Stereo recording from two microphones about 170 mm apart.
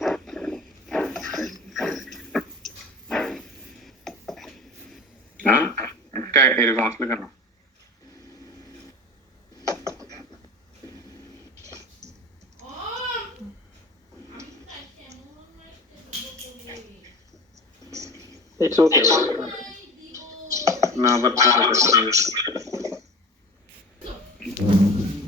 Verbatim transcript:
হ্যাঁ এরকম আসলে কেন? It's okay. No, but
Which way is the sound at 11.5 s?
15° right (ahead or behind).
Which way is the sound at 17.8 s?
20° right (ahead or behind).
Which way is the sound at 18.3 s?
20° right (ahead or behind).